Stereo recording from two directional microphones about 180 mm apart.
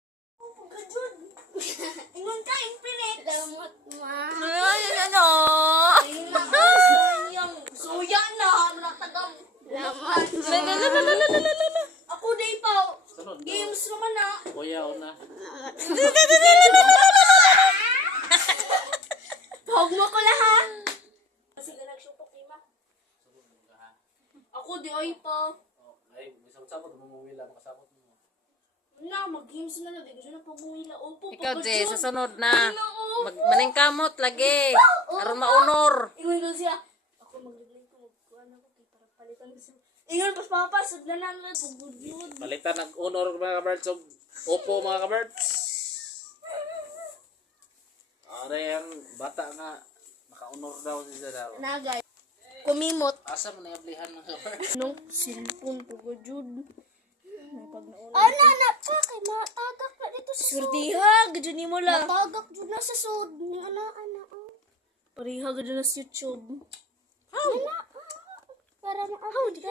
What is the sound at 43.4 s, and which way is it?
Speech, 25° right (ahead or behind).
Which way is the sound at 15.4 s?
Centre (ahead or behind).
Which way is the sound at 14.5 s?
20° left (ahead or behind).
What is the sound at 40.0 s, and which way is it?
Speech, 15° right (ahead or behind).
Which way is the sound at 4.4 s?
5° right (ahead or behind).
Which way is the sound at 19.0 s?
5° right (ahead or behind).